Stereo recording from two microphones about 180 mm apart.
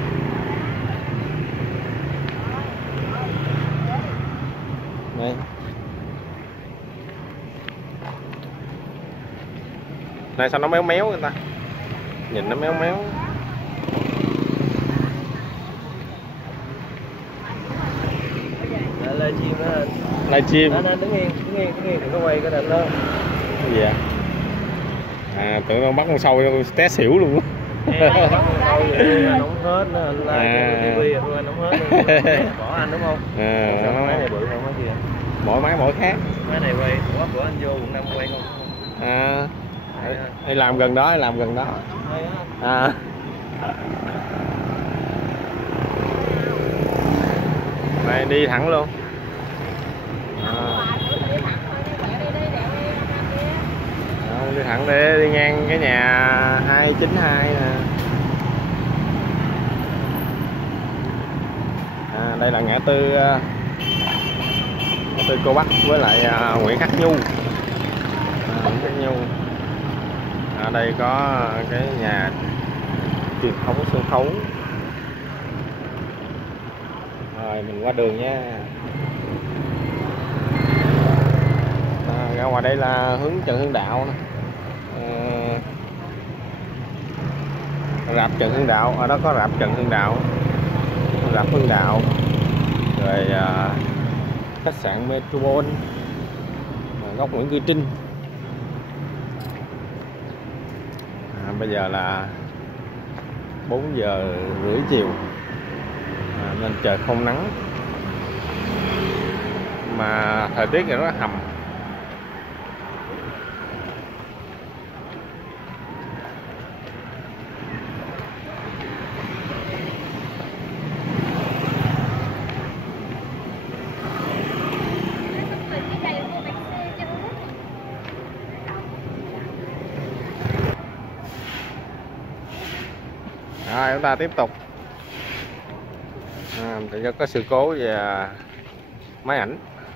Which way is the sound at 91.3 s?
20° left (ahead or behind).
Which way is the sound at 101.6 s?
10° left (ahead or behind).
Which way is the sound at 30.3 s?
45° left (ahead or behind).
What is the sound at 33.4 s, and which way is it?
Speech, 55° left (ahead or behind).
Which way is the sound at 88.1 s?
30° left (ahead or behind).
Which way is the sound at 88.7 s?
20° left (ahead or behind).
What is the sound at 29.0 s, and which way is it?
Speech, 50° left (ahead or behind).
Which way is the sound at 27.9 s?
40° left (ahead or behind).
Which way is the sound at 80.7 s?
25° right (ahead or behind).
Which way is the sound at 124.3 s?
35° right (ahead or behind).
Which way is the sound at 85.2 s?
40° left (ahead or behind).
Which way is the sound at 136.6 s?
5° right (ahead or behind).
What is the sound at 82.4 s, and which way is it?
Speech, 10° left (ahead or behind).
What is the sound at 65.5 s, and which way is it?
Speech, 25° left (ahead or behind).